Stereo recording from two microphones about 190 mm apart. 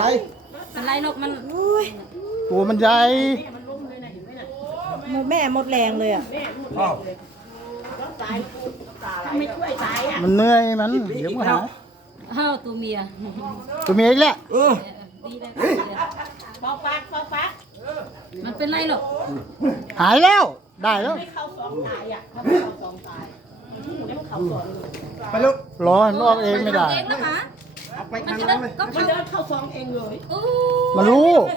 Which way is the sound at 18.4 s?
65° right (ahead or behind).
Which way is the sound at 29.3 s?
60° left (ahead or behind).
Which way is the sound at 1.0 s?
60° right (ahead or behind).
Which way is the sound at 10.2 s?
15° left (ahead or behind).